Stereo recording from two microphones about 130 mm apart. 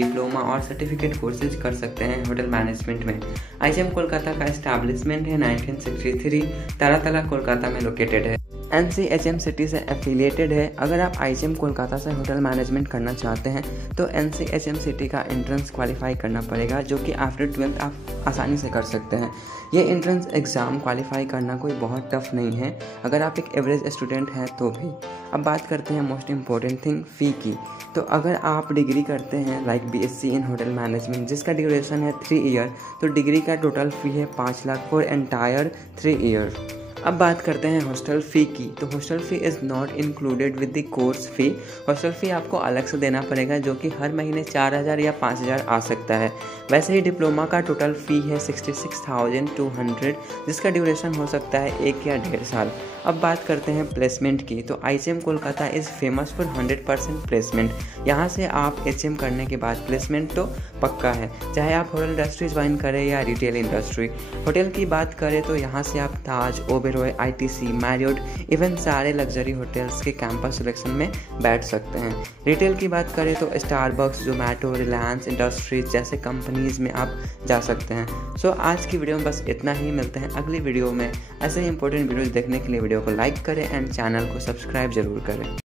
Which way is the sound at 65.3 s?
Centre (ahead or behind).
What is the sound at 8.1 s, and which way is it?
Music, 10° right (ahead or behind).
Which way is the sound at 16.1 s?
15° right (ahead or behind).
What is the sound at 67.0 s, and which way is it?
Speech, 15° right (ahead or behind).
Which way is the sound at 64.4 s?
10° right (ahead or behind).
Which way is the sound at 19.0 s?
30° right (ahead or behind).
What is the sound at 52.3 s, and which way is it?
Speech, 15° right (ahead or behind).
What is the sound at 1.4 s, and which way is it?
Speech, 5° right (ahead or behind).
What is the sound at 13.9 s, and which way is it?
Speech, 10° right (ahead or behind).